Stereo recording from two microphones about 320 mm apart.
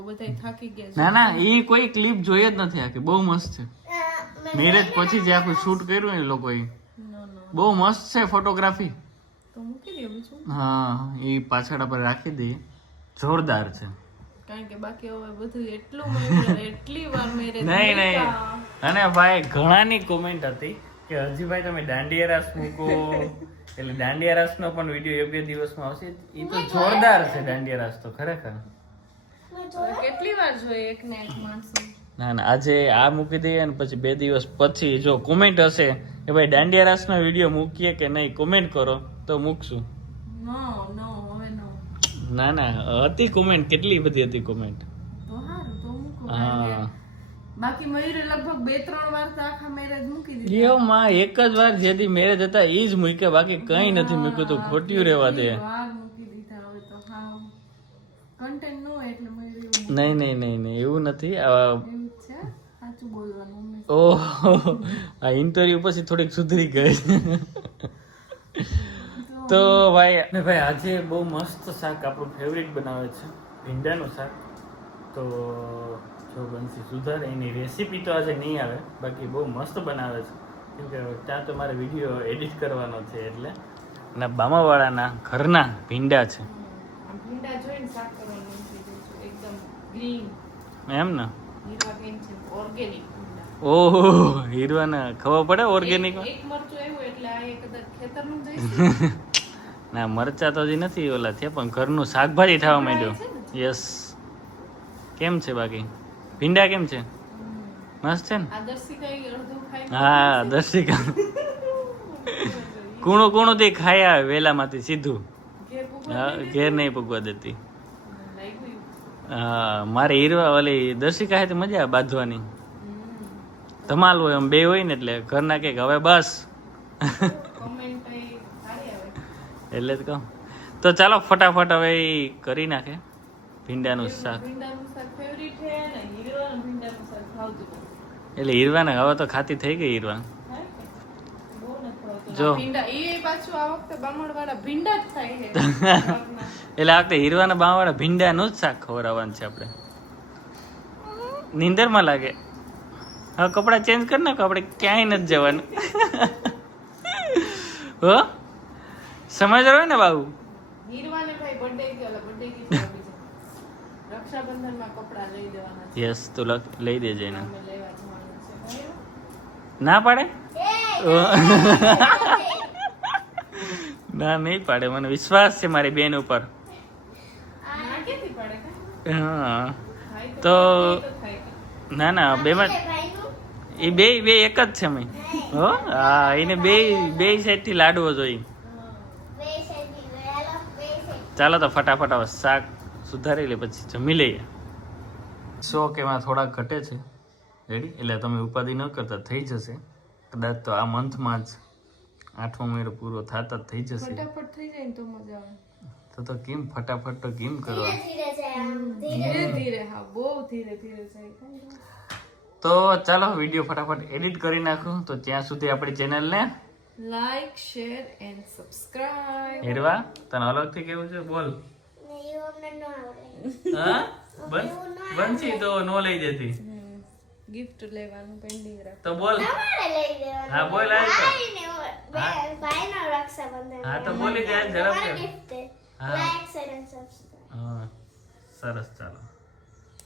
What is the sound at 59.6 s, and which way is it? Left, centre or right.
Speech, centre.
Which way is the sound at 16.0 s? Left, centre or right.
Centre.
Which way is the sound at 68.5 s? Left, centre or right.
Centre.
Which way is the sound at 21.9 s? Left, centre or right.
Centre.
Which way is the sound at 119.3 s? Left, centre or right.
Centre.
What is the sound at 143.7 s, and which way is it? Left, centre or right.
A man's voice, centre.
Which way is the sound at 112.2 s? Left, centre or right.
Centre.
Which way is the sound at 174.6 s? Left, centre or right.
Centre.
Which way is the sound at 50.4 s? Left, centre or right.
Centre.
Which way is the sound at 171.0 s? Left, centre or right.
Centre.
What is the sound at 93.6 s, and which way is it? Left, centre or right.
Speech, centre.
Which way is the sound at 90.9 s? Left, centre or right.
Centre.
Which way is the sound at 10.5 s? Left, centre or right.
Centre.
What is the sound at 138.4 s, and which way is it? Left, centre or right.
A man's voice, centre.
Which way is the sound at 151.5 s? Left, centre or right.
Centre.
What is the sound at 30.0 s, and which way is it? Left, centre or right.
A woman's voice, left.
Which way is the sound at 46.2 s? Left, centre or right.
Centre.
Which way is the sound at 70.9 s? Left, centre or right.
Centre.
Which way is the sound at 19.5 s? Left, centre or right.
Left.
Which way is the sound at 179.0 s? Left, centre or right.
Centre.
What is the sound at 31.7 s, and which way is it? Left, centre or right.
Speech, centre.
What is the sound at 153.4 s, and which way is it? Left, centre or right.
A woman's voice, centre.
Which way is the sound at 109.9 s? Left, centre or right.
Centre.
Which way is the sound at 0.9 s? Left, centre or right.
Centre.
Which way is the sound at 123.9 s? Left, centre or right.
Centre.